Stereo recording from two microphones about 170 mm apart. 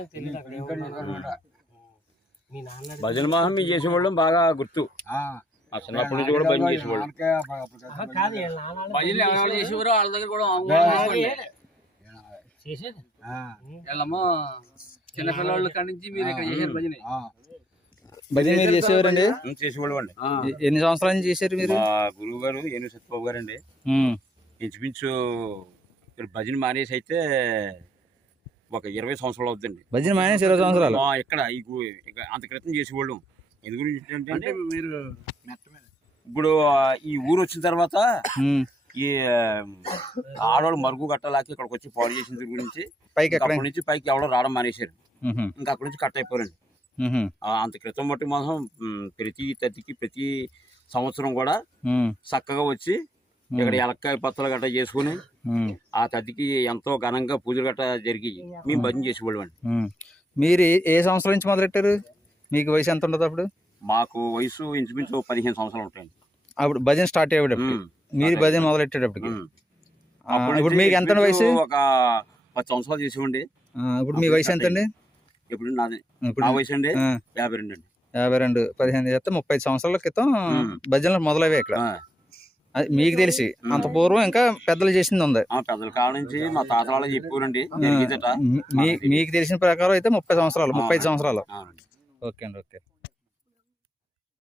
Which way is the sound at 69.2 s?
20° left (ahead or behind).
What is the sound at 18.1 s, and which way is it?
Speech, 30° left (ahead or behind).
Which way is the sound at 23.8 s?
5° left (ahead or behind).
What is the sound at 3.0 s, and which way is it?
Speech, 25° left (ahead or behind).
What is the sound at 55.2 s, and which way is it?
Speech, 5° left (ahead or behind).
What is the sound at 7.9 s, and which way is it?
Speech, 40° left (ahead or behind).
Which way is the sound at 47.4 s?
25° left (ahead or behind).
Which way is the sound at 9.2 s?
50° left (ahead or behind).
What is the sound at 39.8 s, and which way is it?
Speech, 30° left (ahead or behind).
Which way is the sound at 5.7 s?
25° left (ahead or behind).